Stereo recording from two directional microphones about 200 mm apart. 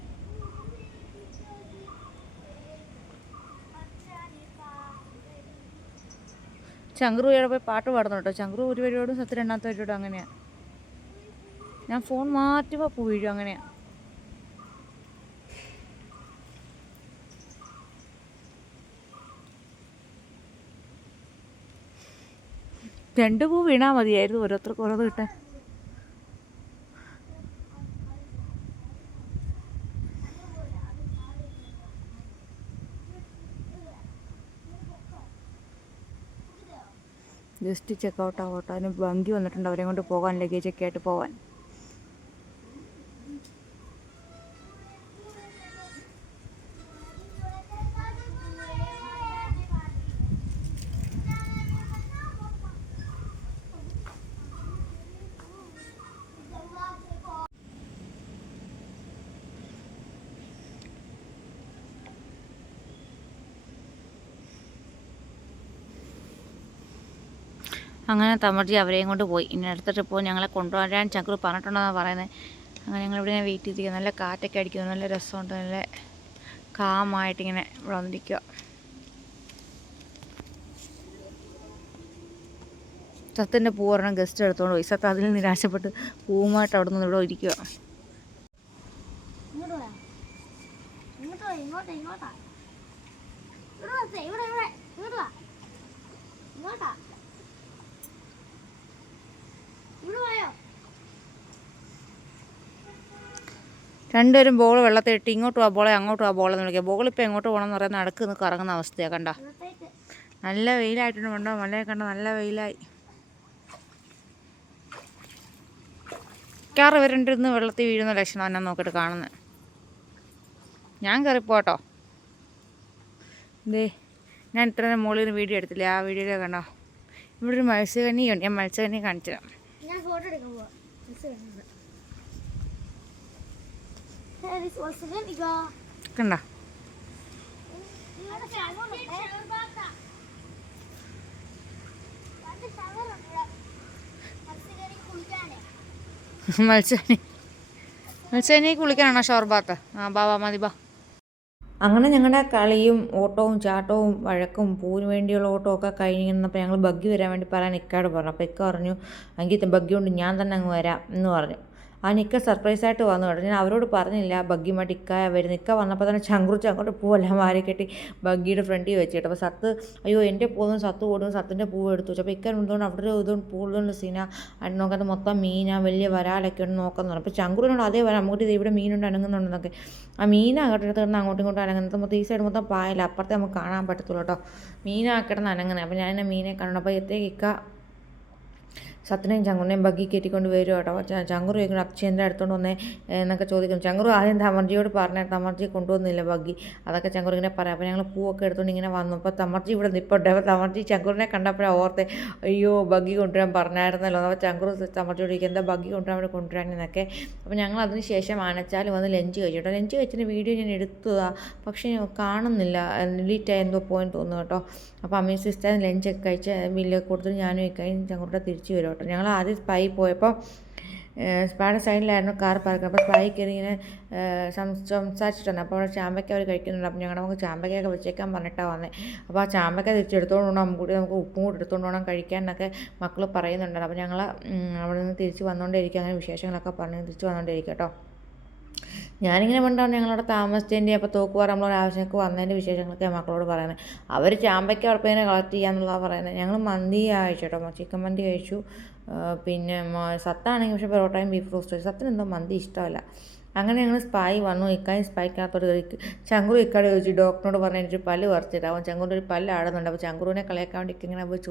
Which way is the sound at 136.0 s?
10° left (ahead or behind).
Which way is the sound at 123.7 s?
25° left (ahead or behind).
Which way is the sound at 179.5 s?
5° right (ahead or behind).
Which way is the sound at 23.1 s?
Centre (ahead or behind).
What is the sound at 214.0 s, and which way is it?
A woman's voice, 5° right (ahead or behind).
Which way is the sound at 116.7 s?
Centre (ahead or behind).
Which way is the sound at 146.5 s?
20° left (ahead or behind).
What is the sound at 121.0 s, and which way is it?
Speech, centre (ahead or behind).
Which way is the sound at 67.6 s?
Centre (ahead or behind).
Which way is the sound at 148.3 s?
10° left (ahead or behind).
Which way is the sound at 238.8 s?
10° right (ahead or behind).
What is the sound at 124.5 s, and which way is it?
Speech, 10° left (ahead or behind).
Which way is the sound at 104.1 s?
15° left (ahead or behind).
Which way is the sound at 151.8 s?
15° right (ahead or behind).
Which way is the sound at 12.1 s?
Centre (ahead or behind).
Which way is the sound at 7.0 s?
Centre (ahead or behind).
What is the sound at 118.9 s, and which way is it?
Speech, 5° left (ahead or behind).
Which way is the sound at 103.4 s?
20° left (ahead or behind).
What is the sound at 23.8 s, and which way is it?
Speech, centre (ahead or behind).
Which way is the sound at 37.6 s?
5° left (ahead or behind).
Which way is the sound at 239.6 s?
5° right (ahead or behind).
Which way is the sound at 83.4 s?
5° left (ahead or behind).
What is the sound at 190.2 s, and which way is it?
A woman's voice, 5° right (ahead or behind).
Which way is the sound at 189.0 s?
5° right (ahead or behind).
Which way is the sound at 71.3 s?
5° right (ahead or behind).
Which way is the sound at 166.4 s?
Centre (ahead or behind).